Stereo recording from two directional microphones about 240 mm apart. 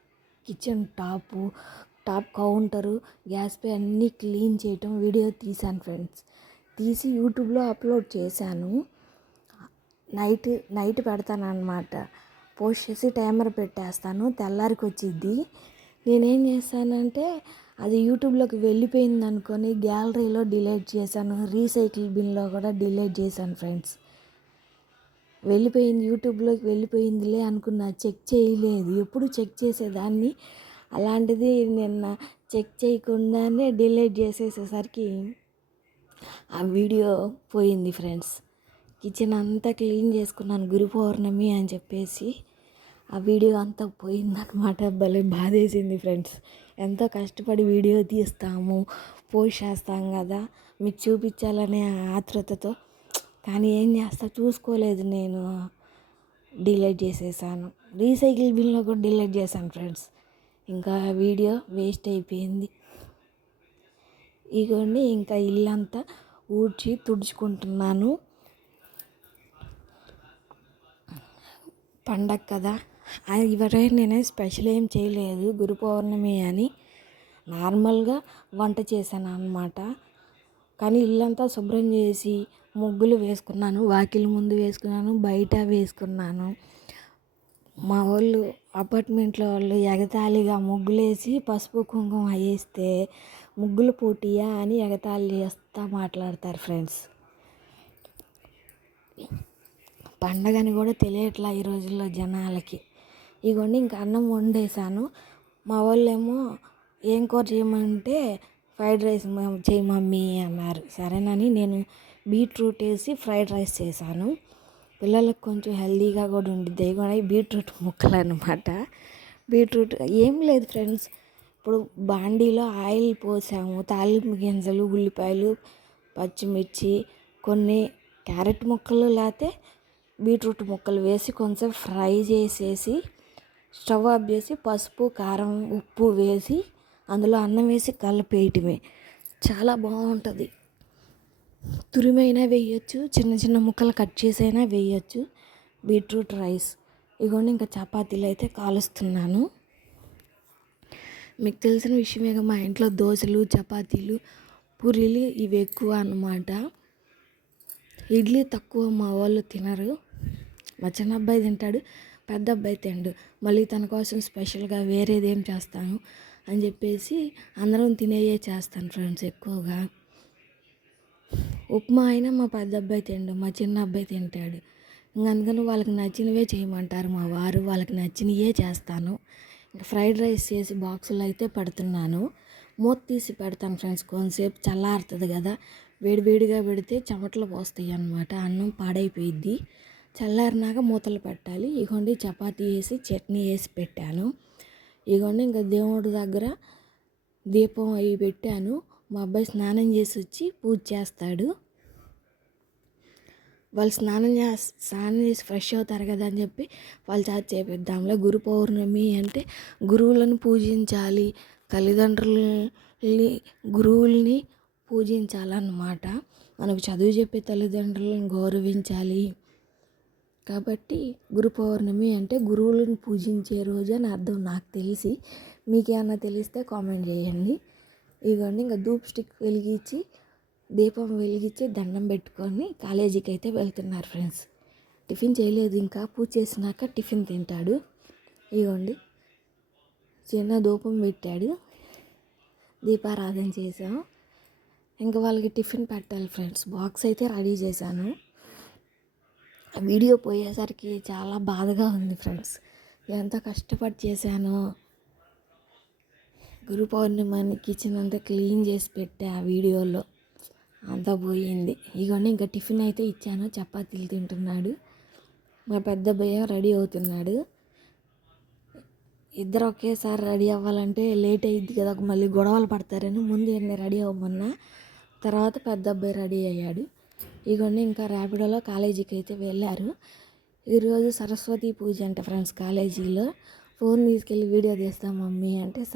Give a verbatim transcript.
Kitchen top top counter gas pay అన్నీ clean చేయటం video తీశాను ఫ్రెండ్స్. తీసి యూట్యూబ్లో అప్లోడ్ చేశాను. నైట్ నైట్ పెడతాను అన్నమాట. పోస్ట్ చేసి టైమర్ పెట్టేస్తాను, తెల్లారికి వచ్చిద్ది. నేనేం చేశానంటే అది యూట్యూబ్లోకి వెళ్ళిపోయింది అనుకొని గ్యాలరీలో డిలీట్ చేశాను, రీసైకిల్ బిన్లో కూడా డిలీట్ చేశాను ఫ్రెండ్స్. వెళ్ళిపోయింది యూట్యూబ్లోకి వెళ్ళిపోయిందిలే అనుకున్నా, చెక్ చేయలేదు. ఎప్పుడు చెక్ చేసేదాన్ని, అలాంటిది నిన్న చెక్ చేయకుండానే డిలీట్ చేసేసేసరికి ఆ వీడియో పోయింది ఫ్రెండ్స్. కిచెన్ అంతా క్లీన్ చేసుకున్నాను గురు పౌర్ణమి అని చెప్పేసి, ఆ వీడియో అంతా పోయిందనమాట. భలే బాధేసింది ఫ్రెండ్స్. ఎంతో కష్టపడి వీడియో తీస్తాము, పోస్ట్ చేస్తాం కదా మీకు చూపించాలనే ఆతృతతో, కానీ ఏం చేస్తా చూసుకోలేదు, నేను డిలీట్ చేసేసాను. రీసైకిల్ బిన్లో కూడా డిలీట్ చేశాను ఫ్రెండ్స్. ఇంకా వీడియో వేస్ట్ అయిపోయింది. ఇగోండి ఇంకా ఇల్లంతా ఊడ్చి తుడుచుకుంటున్నాను. పండగ కదా, ఇవరే నేనే స్పెషల్ ఏం చేయలేదు గురు పౌర్ణమి అని, నార్మల్గా వంట చేశాను అన్నమాట. కానీ ఇల్లంతా శుభ్రం చేసి ముగ్గులు వేసుకున్నాను, వాకిలి ముందు వేసుకున్నాను, బయట వేసుకున్నాను. మా వాళ్ళు అపార్ట్మెంట్లో వాళ్ళు ఎగతాళిగా ముగ్గులు వేసి పసుపు కుంకుమ వేస్తే ముగ్గులు పోటీయా అని ఎగతాళి చేస్తూ మాట్లాడతారు ఫ్రెండ్స్. పండగని కూడా తెలియట్లా ఈ రోజుల్లో జనాలకి. ఇగోండి ఇంకా అన్నం వండేసాను. మా వాళ్ళేమో ఏం కూర చేయమంటే ఫ్రైడ్ రైస్ చేయి మమ్మీ అన్నారు. సరేనని నేను బీట్రూట్ వేసి ఫ్రైడ్ రైస్ చేశాను. పిల్లలకు కొంచెం హెల్తీగా కూడా ఉండిద్ది. కూడా బీట్రూట్ ముక్కలు అనమాట. బీట్రూట్ ఏం లేదు ఫ్రెండ్స్, ఇప్పుడు బాండీలో ఆయిల్ పోసాము, తాలింపు గింజలు, ఉల్లిపాయలు, పచ్చిమిర్చి, కొన్ని క్యారెట్ ముక్కలు లేకపోతే బీట్రూట్ ముక్కలు వేసి కొంచెం ఫ్రై చేసేసి స్టవ్ ఆఫ్ చేసి పసుపు కారం ఉప్పు వేసి అందులో అన్నం వేసి కలిపేయటమే. చాలా బాగుంటుంది. తురిమైనా వేయచ్చు, చిన్న చిన్న ముక్కలు కట్ చేసైనా వేయచ్చు బీట్రూట్ రైస్. ఇగోండి ఇంకా చపాతీలు అయితే కాలుస్తున్నాను. మీకు తెలిసిన విషయమే, మా ఇంట్లో దోశలు, చపాతీలు, పూరీలు ఇవి ఎక్కువ అన్నమాట. ఇడ్లీ తక్కువ మా వాళ్ళు తినరు. మా చిన్న అబ్బాయి తింటాడు, పెద్ద అబ్బాయి తిండు. మళ్ళీ తన కోసం స్పెషల్గా వేరేది ఏం చేస్తాను అని చెప్పేసి అందరం తినేయే చేస్తాను ఫ్రెండ్స్ ఎక్కువగా. ఉప్మా అయినా మా పెద్ద అబ్బాయి తిండు, మా చిన్న అబ్బాయి తింటాడు. ఇంక అందుకని వాళ్ళకి నచ్చినవే చేయమంటారు మా వారు, వాళ్ళకి నచ్చినవే చేస్తాను. ఇంకా ఫ్రైడ్ రైస్ చేసి బాక్సులు అయితే పెడుతున్నాను. మూత తీసి పెడతాను ఫ్రెండ్స్, కొంతసేపు చల్లారుతుంది కదా. వేడివేడిగా పెడితే చెమటలు పోస్తాయి అన్నమాట, అన్నం పాడైపోయిద్ది. చల్లారినాక మూతలు పెట్టాలి. ఇగోండి చపాతీ వేసి చట్నీ వేసి పెట్టాను. ఇగోండి ఇంకా దేవుడి దగ్గర దీపం అవి పెట్టాను. మా అబ్బాయి స్నానం చేసి వచ్చి పూజ చేస్తాడు. వాళ్ళు స్నానం చే స్నానం చేసి ఫ్రెష్ అవుతారు కదా అని చెప్పి వాళ్ళు చేత చేపిద్దాంలే. గురు పౌర్ణమి అంటే గురువులను పూజించాలి, తల్లిదండ్రులని గురువుల్ని పూజించాలన్నమాట. మనకు చదువు చెప్పే తల్లిదండ్రులను గౌరవించాలి. కాబట్టి గురు పౌర్ణమి అంటే గురువులను పూజించే రోజు అని అర్థం నాకు తెలిసి. మీకేమన్నా తెలిస్తే కామెంట్ చేయండి. ఇవన్నీ ఇంకా ధూప్ స్టిక్ వెలిగించి దీపం వెలిగించి దండం పెట్టుకొని కాలేజీకి అయితే వెళ్తున్నారు ఫ్రెండ్స్. టిఫిన్ చేయలేదు ఇంకా, పూజ చేసినాక టిఫిన్ తింటాడు. ఇగోండి చిన్న ధూపం పెట్టాడు, దీపారాధన చేసాం. ఇంకా వాళ్ళకి టిఫిన్ పెట్టాలి ఫ్రెండ్స్. బాక్స్ అయితే రెడీ చేశాను. ఆ వీడియో పోయేసరికి చాలా బాధగా ఉంది ఫ్రెండ్స్. ఎంత కష్టపడి చేశాను. గురు పౌర్ణిమని కిచెన్ అంతా క్లీన్ చేసి పెట్టా ఆ వీడియోలో, అంతా పోయింది. ఇగోండి ఇంకా టిఫిన్ అయితే ఇచ్చాను, చపాతీలు తింటున్నాడు. మా పెద్ద భయ్య రెడీ అవుతున్నాడు. ఇద్దరు ఒకేసారి రెడీ అవ్వాలంటే లేట్ అయ్యిద్ది కదా, మళ్ళీ గొడవలు పడతారని ముందు నేను రెడీ అవ్వమన్నా. తర్వాత పెద్ద అబ్బాయి రెడీ అయ్యాడు. ఇగోండి ఇంకా ర్యాపిడోలో కాలేజీకి అయితే వెళ్ళారు. ఈరోజు సరస్వతి పూజ అంట ఫ్రెండ్స్ కాలేజీలో. ఫోన్ తీసుకెళ్ళి వీడియో తీస్తాం మమ్మీ అంటే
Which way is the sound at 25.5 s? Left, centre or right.
Centre.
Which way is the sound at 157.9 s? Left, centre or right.
Right.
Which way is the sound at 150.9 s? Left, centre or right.
Right.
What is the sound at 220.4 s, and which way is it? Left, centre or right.
A woman's voice, centre.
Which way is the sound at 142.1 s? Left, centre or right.
Right.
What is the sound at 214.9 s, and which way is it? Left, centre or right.
A woman's voice, right.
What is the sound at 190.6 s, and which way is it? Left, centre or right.
Speech, right.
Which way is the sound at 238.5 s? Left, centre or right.
Centre.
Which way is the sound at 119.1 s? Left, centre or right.
Right.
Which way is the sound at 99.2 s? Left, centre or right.
Right.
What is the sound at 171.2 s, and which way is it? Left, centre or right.
Speech, centre.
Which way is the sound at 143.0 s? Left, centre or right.
Right.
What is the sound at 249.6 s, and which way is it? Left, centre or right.
Speech, right.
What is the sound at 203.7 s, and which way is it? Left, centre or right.
Speech, right.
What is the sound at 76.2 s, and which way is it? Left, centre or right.
Speech, right.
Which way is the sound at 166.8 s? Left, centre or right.
Right.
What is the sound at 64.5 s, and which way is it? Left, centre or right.
Speech, right.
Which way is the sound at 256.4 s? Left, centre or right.
Right.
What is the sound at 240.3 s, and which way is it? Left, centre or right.
A woman's voice, centre.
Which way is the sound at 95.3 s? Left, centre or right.
Right.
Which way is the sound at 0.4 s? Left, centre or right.
Centre.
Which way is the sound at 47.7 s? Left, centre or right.
Right.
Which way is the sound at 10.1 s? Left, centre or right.
Centre.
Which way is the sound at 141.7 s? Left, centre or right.
Centre.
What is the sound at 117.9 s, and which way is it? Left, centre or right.
Speech, right.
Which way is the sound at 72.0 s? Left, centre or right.
Right.